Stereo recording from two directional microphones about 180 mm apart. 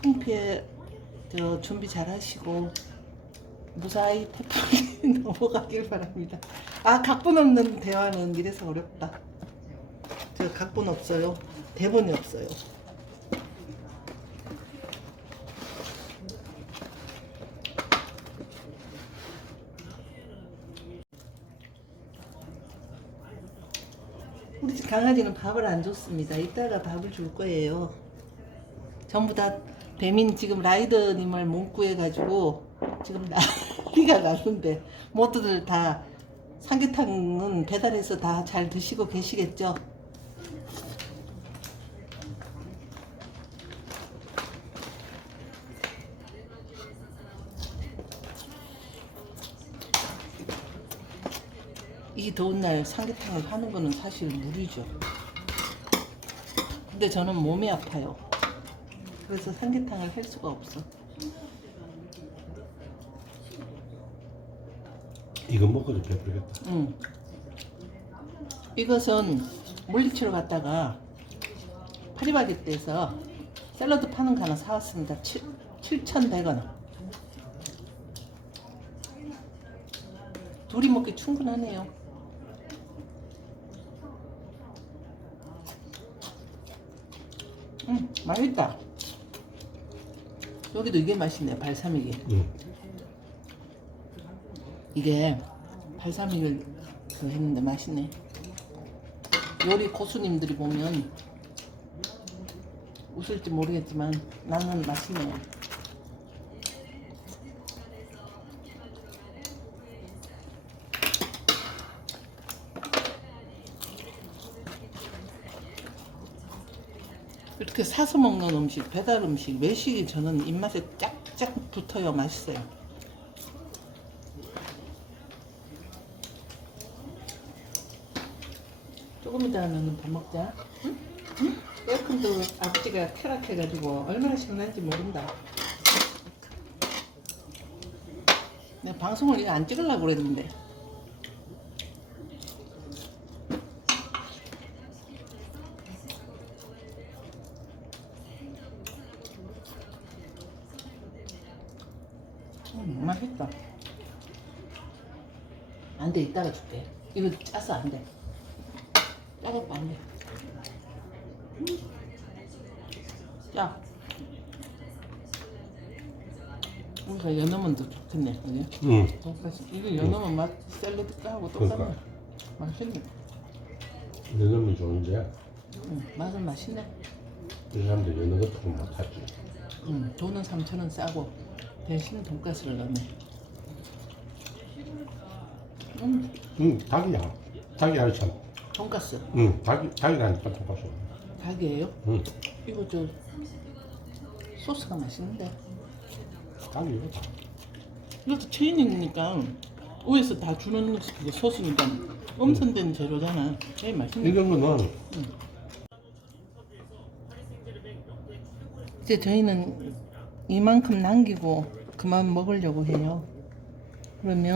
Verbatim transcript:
함께 저 준비 잘 하시고 무사히 태풍이 넘어가길 바랍니다. 아, 각본 없는 대화는 이래서 어렵다. 저 각본 없어요. 대본이 없어요. 우리 집 강아지는 밥을 안 줬습니다. 이따가 밥을 줄 거예요. 전부 다 배민 지금 라이더님을 못 구해가지고 지금 난리가 났는데 모두들 다 삼계탕은 배달해서 다 잘 드시고 계시겠죠? 이 더운 날 삼계탕을 하는 거는 사실 무리죠. 근데 저는 몸이 아파요. 그래서 삼계탕을 할 수가 없어. 이거 먹어도 배부르겠다. 응. 이것은 물리치러 갔다가 파리바게뜨에서 샐러드 파는 거 하나 사왔습니다. 칠천백 원. 둘이 먹기 충분하네요. 음, 맛있다. 여기도 이게 맛있네요. 발사믹이. 음. 이게 발사믹을 했는데 맛있네. 요리 고수님들이 보면 웃을지 모르겠지만 나는 맛있네요. 이렇게 사서 먹는 음식, 배달 음식, 외식이 저는 입맛에 짝짝 붙어요. 맛있어요. 조금 이따 너는 밥 먹자. 응? 응? 에어컨도 앞뒤가 쾌락해가지고 얼마나 시원한지 모른다. 내가 방송을 이거 안 찍으려고 그랬는데. 음, 맛있다. 안 돼, 이따가 줄게. 이거 짜서 안 돼. 짜갖고 안 돼. 짜. 우리가 연어면 더 좋겠네, 이게. 응. 돈까스. 이게 연어면 맛 샐러드 까하고 똑같네. 그러니까. 맛있네. 연어면 좋은데. 응, 맛은 맛있네. 이 사람들 연어 같은 거 못 하지. 응, 돈은 삼천 원 싸고 대신에 돈가스를 넣네. 음. 응, 닭이야. 닭이 알참. 돈가스. 응, 닭이 닭이라니까 돈가스. 닭이에요? 응. 이거 저 소스가 맛있는데. 닭이에요. 이것도 체인이니까 위에서 다 주는 소스니까 엄선된 응. 재료잖아. 제일 맛있네. 이런 거는. 응. 이제 저희는 이만큼 남기고 그만 먹으려고 해요. 그러면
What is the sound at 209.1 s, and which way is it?
Speech, 50° right (ahead or behind).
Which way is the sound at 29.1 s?
45° right (ahead or behind).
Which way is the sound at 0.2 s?
35° right (ahead or behind).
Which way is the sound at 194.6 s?
25° right (ahead or behind).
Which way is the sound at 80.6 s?
25° right (ahead or behind).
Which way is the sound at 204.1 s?
45° left (ahead or behind).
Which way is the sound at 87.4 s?
25° right (ahead or behind).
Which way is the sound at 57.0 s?
35° right (ahead or behind).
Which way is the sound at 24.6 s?
35° right (ahead or behind).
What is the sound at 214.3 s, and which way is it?
Speech, 50° right (ahead or behind).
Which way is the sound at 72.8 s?
25° right (ahead or behind).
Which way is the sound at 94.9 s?
35° right (ahead or behind).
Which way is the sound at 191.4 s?
30° right (ahead or behind).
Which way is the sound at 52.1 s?
35° right (ahead or behind).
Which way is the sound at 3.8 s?
30° right (ahead or behind).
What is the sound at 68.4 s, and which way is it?
Speech, 25° right (ahead or behind).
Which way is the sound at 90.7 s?
25° right (ahead or behind).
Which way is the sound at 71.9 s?
25° right (ahead or behind).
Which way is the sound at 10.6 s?
50° right (ahead or behind).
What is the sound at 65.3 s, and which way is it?
Speech, 45° left (ahead or behind).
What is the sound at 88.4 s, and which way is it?
Speech, 25° right (ahead or behind).